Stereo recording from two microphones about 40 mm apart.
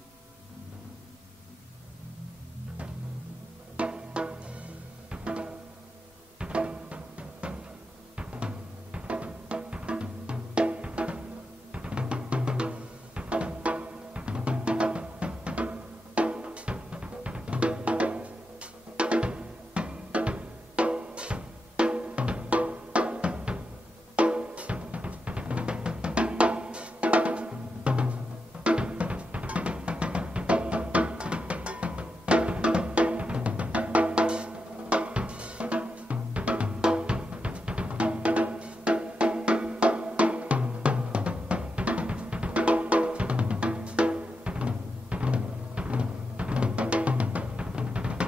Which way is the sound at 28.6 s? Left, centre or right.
Right.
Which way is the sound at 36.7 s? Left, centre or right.
Right.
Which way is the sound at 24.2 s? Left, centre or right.
Right.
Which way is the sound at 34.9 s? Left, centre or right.
Right.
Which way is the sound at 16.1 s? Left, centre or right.
Right.